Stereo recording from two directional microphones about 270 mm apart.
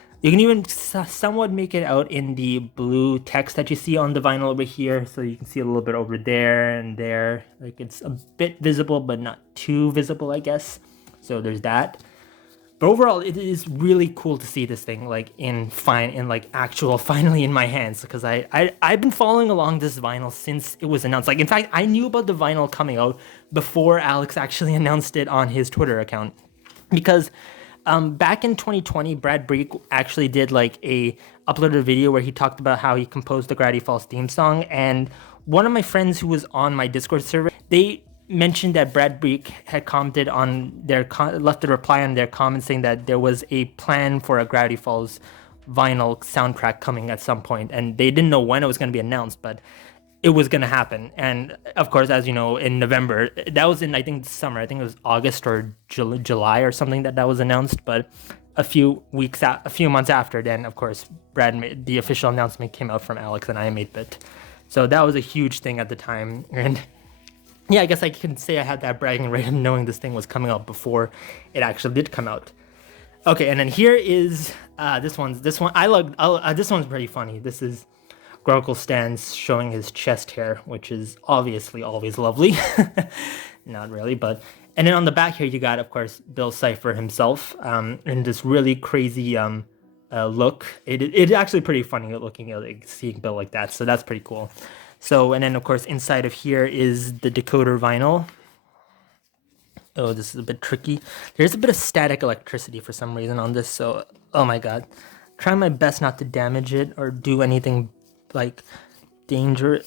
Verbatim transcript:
You can even somewhat make it out in the blue text that you see on the vinyl over here. So you can see a little bit over there and there. Like it's a bit visible, but not too visible, I guess. So there's that. But overall, it is really cool to see this thing like in fine, in like actual, finally in my hands. Because I, I, I've been following along this vinyl since it was announced. Like, in fact, I knew about the vinyl coming out before Alex actually announced it on his Twitter account. Because Um, back in twenty twenty, Brad Break actually did like a uploaded a video where he talked about how he composed the Gravity Falls theme song, and one of my friends who was on my Discord server, they mentioned that Brad Break had commented on their left a reply on their comment saying that there was a plan for a Gravity Falls vinyl soundtrack coming at some point, and they didn't know when it was going to be announced, but it was going to happen. And of course, as you know, in November, that was in, I think, the summer, I think it was August or July or something that that was announced. But a few weeks, a few months after, then, of course, Brad made, the official announcement came out from Alex and I am eight bit. So that was a huge thing at the time. And yeah, I guess I can say I had that bragging right of knowing this thing was coming out before it actually did come out. Okay, and then here is, uh, this one's, this one, I love, uh, this one's pretty funny. This is Gronkle stands showing his chest hair, which is obviously always lovely. Not really, but... And then on the back here, you got, of course, Bill Cipher himself um, in this really crazy um, uh, look. It, it's actually pretty funny looking at like, seeing Bill like that, so that's pretty cool. So, and then, of course, inside of here is the decoder vinyl. Oh, this is a bit tricky. There's a bit of static electricity for some reason on this, so... Oh my god. Try my best not to damage it or do anything like danger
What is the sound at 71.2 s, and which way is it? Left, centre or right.
Speech, centre.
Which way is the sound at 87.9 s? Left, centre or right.
Centre.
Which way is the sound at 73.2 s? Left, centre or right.
Left.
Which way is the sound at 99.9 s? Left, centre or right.
Left.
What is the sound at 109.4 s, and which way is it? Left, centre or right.
Speech, left.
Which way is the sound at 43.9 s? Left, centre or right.
Left.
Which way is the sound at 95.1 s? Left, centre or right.
Left.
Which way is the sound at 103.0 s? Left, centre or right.
Left.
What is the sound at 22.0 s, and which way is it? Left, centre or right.
Speech, left.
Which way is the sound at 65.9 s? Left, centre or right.
Left.